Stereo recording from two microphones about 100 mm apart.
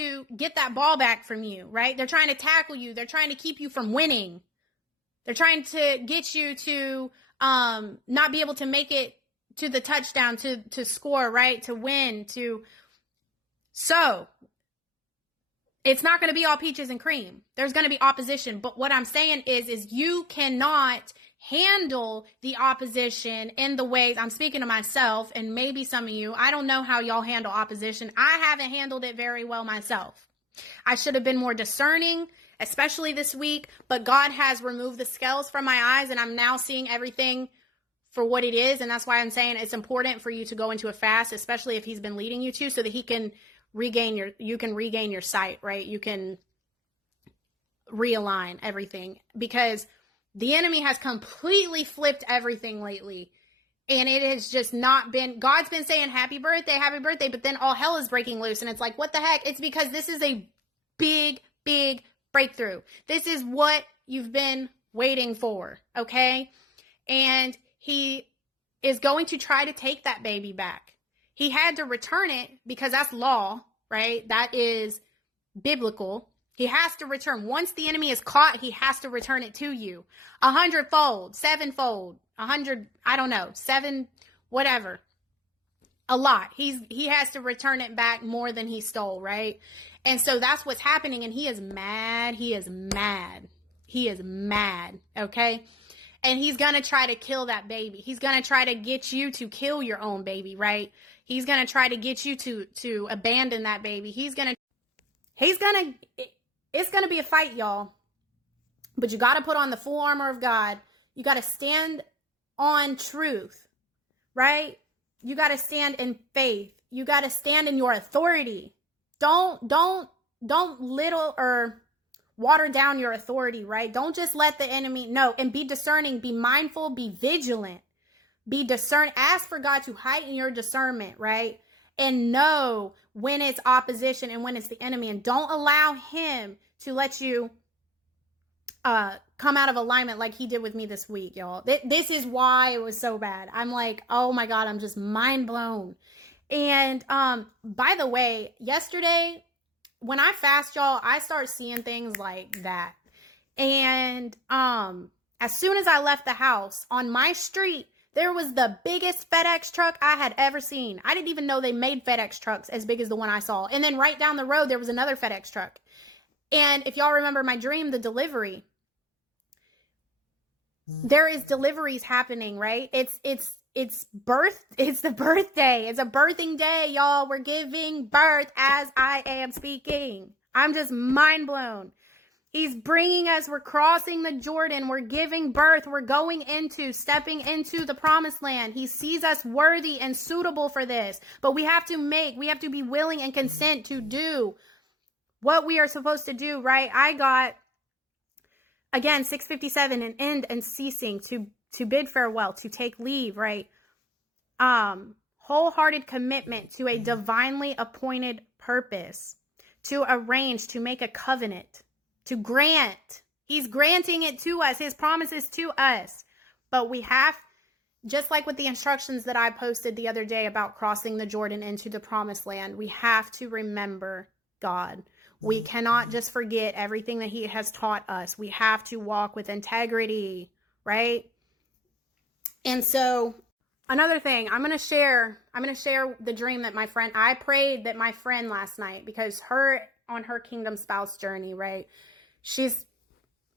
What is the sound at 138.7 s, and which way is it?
A woman's voice, 30° right (ahead or behind).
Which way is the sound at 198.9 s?
20° right (ahead or behind).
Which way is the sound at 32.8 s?
10° right (ahead or behind).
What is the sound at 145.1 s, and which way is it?
A woman's voice, 35° right (ahead or behind).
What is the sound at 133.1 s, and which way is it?
A woman's voice, 35° right (ahead or behind).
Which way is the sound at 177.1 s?
40° right (ahead or behind).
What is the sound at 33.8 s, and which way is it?
A woman's voice, 25° right (ahead or behind).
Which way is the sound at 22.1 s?
40° right (ahead or behind).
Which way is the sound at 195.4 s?
30° right (ahead or behind).